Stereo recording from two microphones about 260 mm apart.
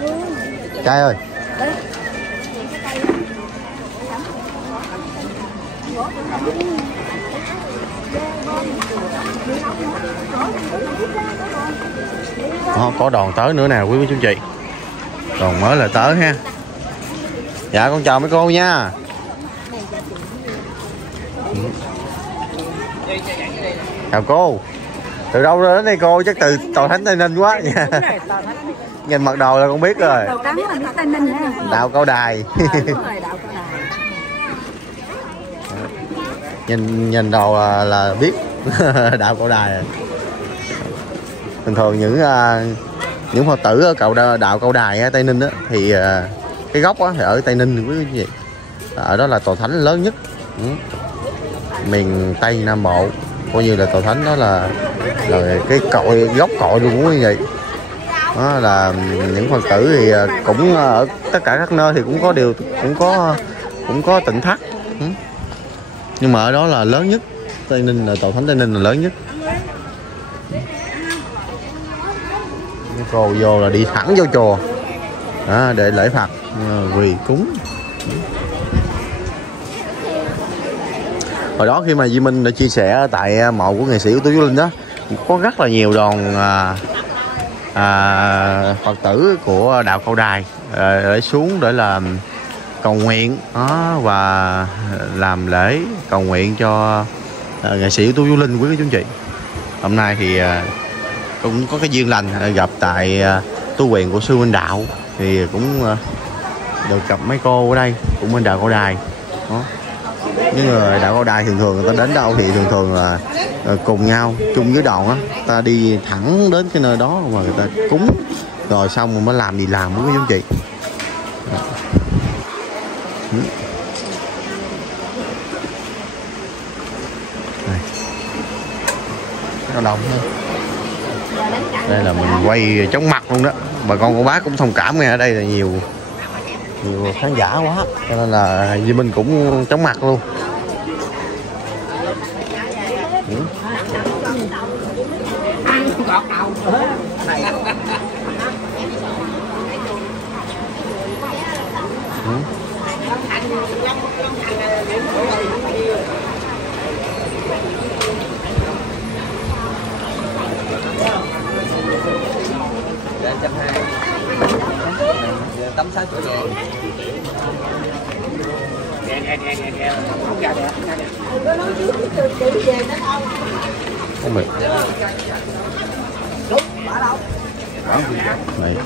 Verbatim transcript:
Trai ơi. Đó, có đòn tới nữa nè quý quý chú chị. Đòn mới là tới ha. Dạ con chào mấy cô nha. Chào cô. Từ đâu ra đến đây cô? Chắc từ Tòa Thánh Tây Ninh quá nha. Nhìn mặt đồ là con biết rồi. Đạo Cao Đài. Nhìn nhìn đồ là, là biết Đạo Cao Đài rồi. Bình thường những uh, những Phật tử ở cậu Đạo Cao Đài Tây Ninh á, thì uh, cái gốc á, thì ở Tây Ninh quý vị. Ở đó là Tòa Thánh lớn nhất ừ. miền Tây Nam Bộ, coi như là Tòa Thánh đó là là cái cội gốc cội luôn quý vị. Đó là những Phật tử thì cũng ở tất cả các nơi thì cũng có điều cũng có cũng có tịnh thất ừ. nhưng mà ở đó là lớn nhất. Tây Ninh là Tòa Thánh Tây Ninh là lớn nhất. Cô vô là đi thẳng vô chùa đó, để lễ Phật quỳ cúng. Hồi đó khi mà Duy Minh đã chia sẻ tại mộ của nghệ sĩ ưu tú Vũ Linh đó, có rất là nhiều đoàn à, à, Phật tử của Đạo Cao Đài à, để xuống để là cầu nguyện đó, và làm lễ cầu nguyện cho à, nghệ sĩ ưu tú Vũ Linh quý quý chú chị. Hôm nay thì à, cũng có cái duyên lành gặp tại uh, tu viện của sư Minh Đạo, thì cũng uh, được gặp mấy cô ở đây của Minh Đạo Cao Đài đó. Những người Đạo Cao Đài thường thường người ta đến đâu thì thường thường là uh, cùng nhau chung với đoàn á, ta đi thẳng đến cái nơi đó mà người ta cúng rồi xong rồi mới làm gì làm với các chị. Nó đồng hơn. Đây là mình quay chóng mặt luôn đó, bà con cô bác cũng thông cảm nghe, ở đây là nhiều nhiều khán giả quá cho nên là Duy Minh cũng chóng mặt luôn. Ừ. Ừ. Tấm sáu chỗ vàng. Nghe nghe nghe nghe nghe không ra đẹp. Nó nói trước cái chữ về nó không. Không biết. Đúng, bả đâu? Này.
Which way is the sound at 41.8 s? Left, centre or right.
Centre.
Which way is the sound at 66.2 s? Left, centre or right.
Centre.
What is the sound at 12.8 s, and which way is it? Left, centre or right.
Speech, centre.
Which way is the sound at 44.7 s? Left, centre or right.
Centre.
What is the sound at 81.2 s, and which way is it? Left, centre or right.
A man's voice, centre.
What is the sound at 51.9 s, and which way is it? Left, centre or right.
Speech, centre.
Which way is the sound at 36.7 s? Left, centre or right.
Centre.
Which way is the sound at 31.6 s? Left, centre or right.
Centre.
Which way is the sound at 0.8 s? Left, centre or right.
Centre.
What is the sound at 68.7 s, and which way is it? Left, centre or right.
Speech, centre.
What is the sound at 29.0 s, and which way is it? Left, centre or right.
Speech, centre.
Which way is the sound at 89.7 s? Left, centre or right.
Centre.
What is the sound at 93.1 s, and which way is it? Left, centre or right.
Speech, centre.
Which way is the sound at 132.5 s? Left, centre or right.
Centre.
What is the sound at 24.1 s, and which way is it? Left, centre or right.
Speech, centre.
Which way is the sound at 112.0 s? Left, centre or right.
Centre.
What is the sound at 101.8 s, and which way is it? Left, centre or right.
Speech, centre.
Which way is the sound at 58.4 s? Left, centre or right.
Centre.